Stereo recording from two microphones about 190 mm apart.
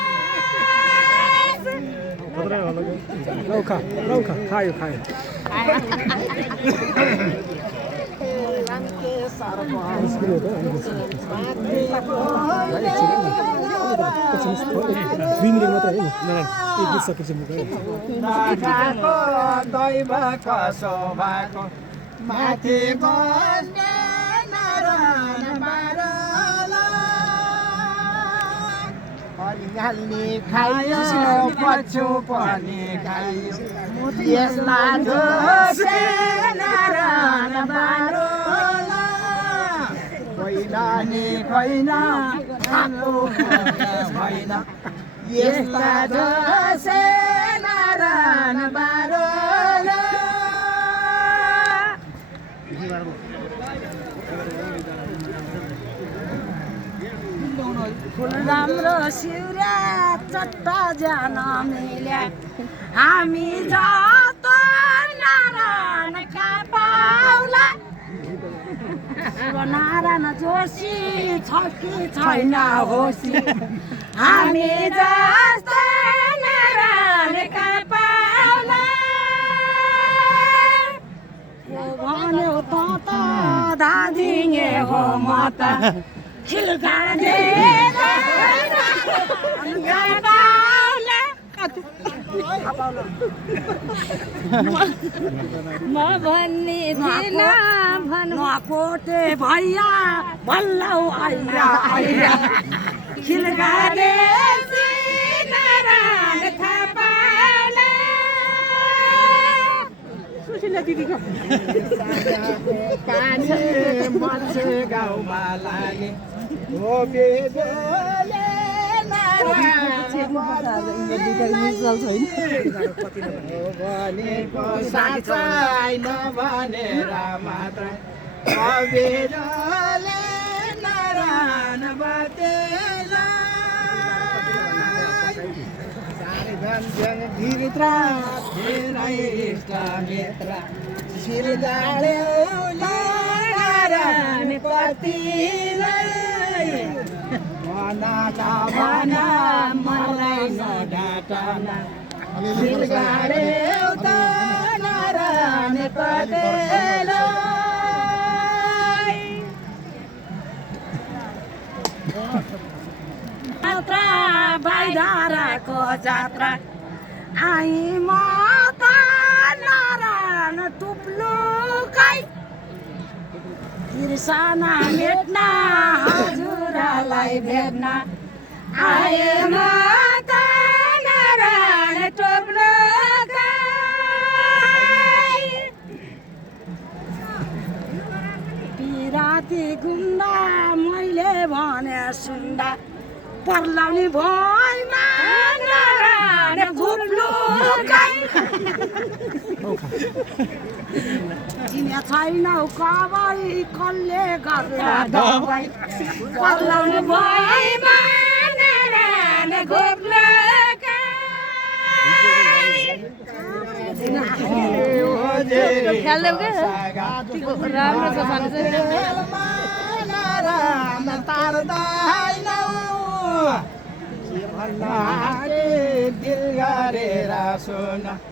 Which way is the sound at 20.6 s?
Centre (ahead or behind).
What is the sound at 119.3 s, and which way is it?
Speech, 50° right (ahead or behind).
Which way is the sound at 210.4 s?
30° right (ahead or behind).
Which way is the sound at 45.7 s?
30° right (ahead or behind).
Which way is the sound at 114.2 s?
20° right (ahead or behind).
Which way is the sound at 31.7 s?
5° right (ahead or behind).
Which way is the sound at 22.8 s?
45° right (ahead or behind).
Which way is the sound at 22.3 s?
35° right (ahead or behind).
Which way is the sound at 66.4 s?
10° right (ahead or behind).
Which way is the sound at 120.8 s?
35° right (ahead or behind).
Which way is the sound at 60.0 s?
15° right (ahead or behind).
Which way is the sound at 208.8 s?
35° right (ahead or behind).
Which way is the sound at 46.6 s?
30° right (ahead or behind).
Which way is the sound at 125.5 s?
5° right (ahead or behind).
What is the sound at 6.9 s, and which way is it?
Speech, 50° right (ahead or behind).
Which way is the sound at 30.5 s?
10° right (ahead or behind).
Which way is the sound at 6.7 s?
35° right (ahead or behind).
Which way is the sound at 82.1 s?
25° right (ahead or behind).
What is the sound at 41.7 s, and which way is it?
Speech, 10° right (ahead or behind).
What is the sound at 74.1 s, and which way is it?
A woman's voice, 15° left (ahead or behind).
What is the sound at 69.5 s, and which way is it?
A woman's voice, 15° right (ahead or behind).